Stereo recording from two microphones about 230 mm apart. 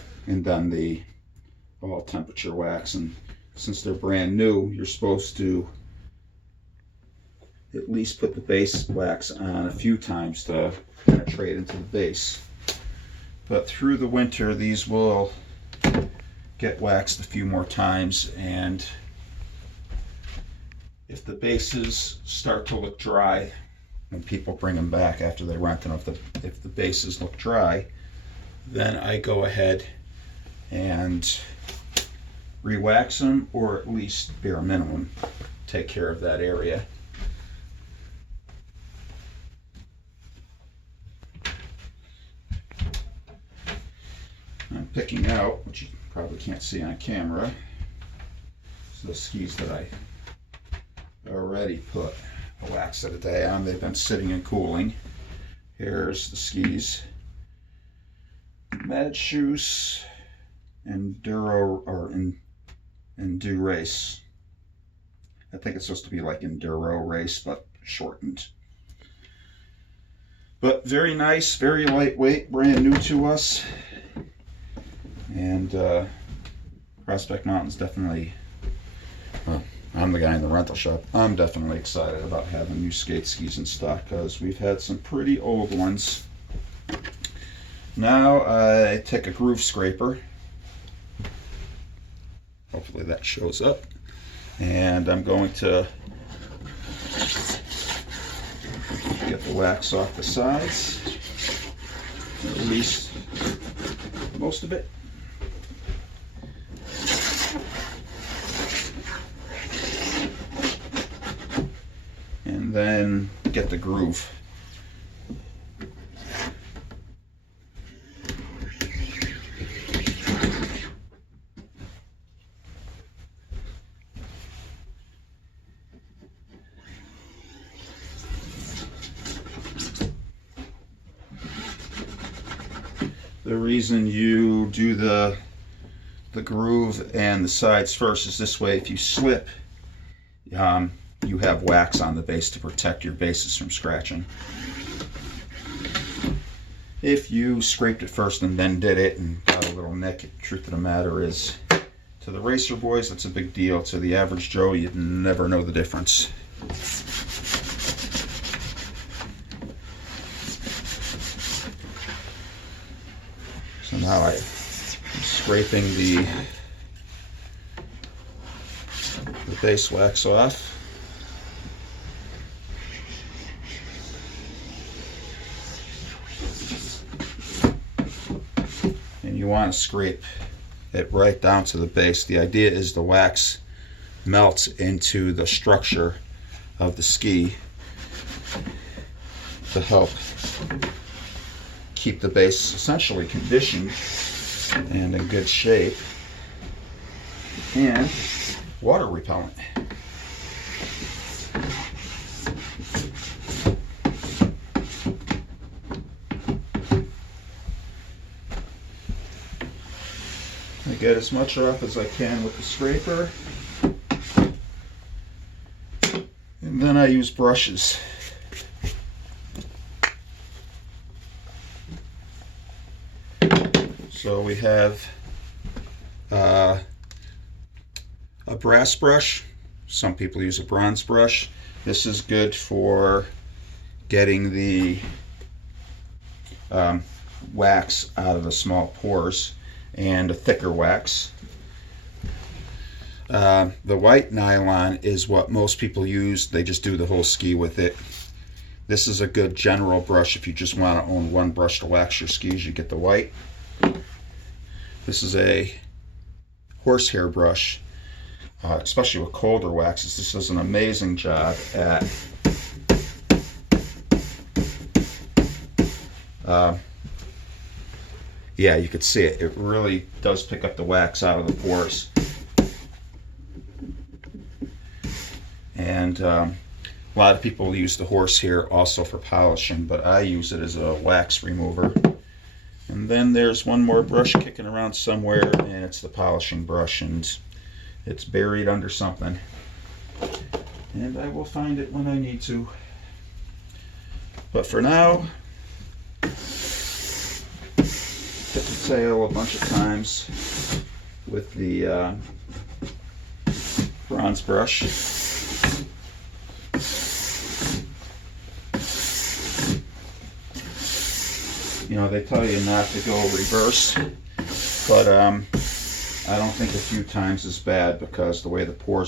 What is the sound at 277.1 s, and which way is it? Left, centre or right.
Speech, left.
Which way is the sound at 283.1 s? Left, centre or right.
Left.